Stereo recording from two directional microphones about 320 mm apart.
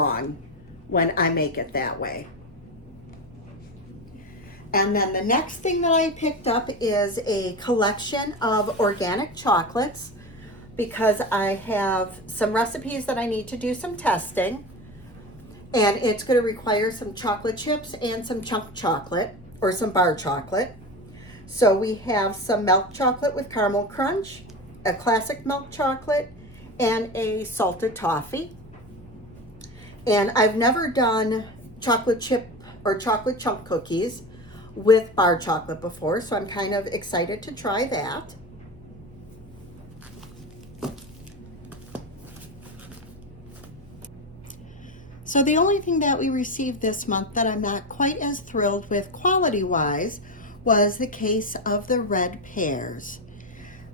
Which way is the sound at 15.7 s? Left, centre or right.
Centre.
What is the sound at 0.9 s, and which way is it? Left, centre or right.
Speech, left.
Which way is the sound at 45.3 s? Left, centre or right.
Left.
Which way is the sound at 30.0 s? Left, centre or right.
Centre.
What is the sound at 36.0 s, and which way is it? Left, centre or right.
A woman's voice, centre.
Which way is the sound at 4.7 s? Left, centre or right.
Left.